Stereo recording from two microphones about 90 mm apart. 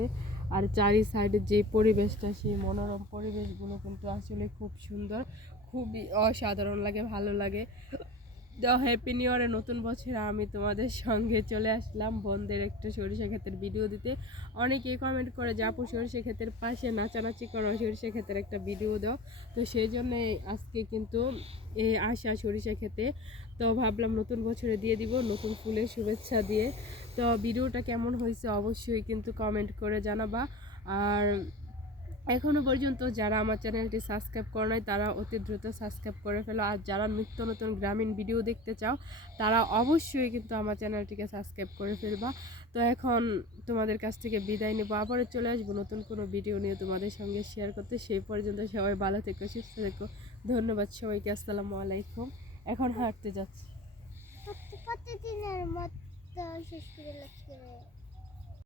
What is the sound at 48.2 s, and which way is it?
Speech, 65° right (ahead or behind).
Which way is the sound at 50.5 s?
60° right (ahead or behind).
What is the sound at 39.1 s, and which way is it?
Speech, 55° right (ahead or behind).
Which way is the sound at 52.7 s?
55° right (ahead or behind).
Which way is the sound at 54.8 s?
35° left (ahead or behind).